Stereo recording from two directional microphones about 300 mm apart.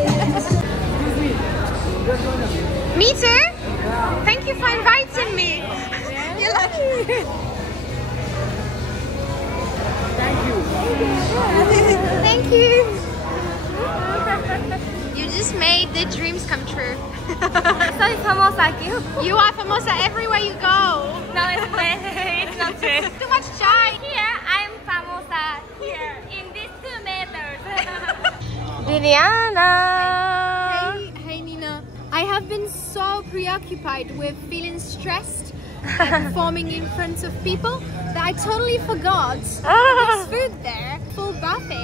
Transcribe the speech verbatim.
Me too? Thank you for inviting me. You're lucky. Thank you. Thank you. You just made the dreams come true. Soy famosa aquí. You are famosa everywhere you go. No, it's, it's not true. Too much shy. Here, I'm famosa here in these two meters. Liliana. Hey, hey Nina. I have been so preoccupied with feeling stressed and performing in front of people that I totally forgot there's food there. Full buffet.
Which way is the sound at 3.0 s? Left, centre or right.
Centre.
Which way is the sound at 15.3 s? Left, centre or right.
Centre.